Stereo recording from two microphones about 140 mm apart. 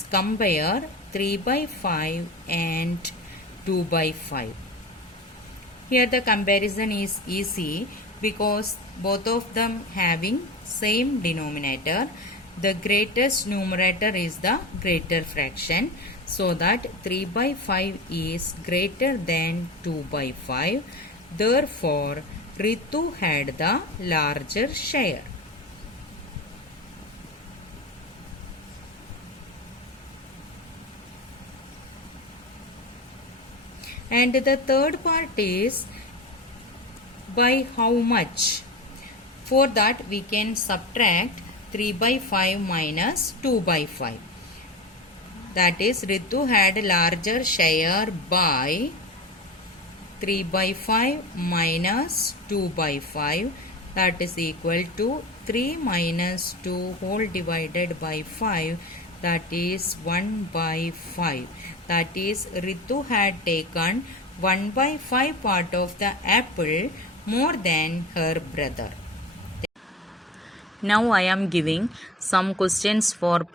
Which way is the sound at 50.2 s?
90° left.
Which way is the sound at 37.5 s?
90° left.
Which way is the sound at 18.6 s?
90° left.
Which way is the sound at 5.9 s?
90° left.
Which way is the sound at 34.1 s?
90° left.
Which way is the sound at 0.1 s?
90° left.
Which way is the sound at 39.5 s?
90° left.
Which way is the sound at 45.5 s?
90° left.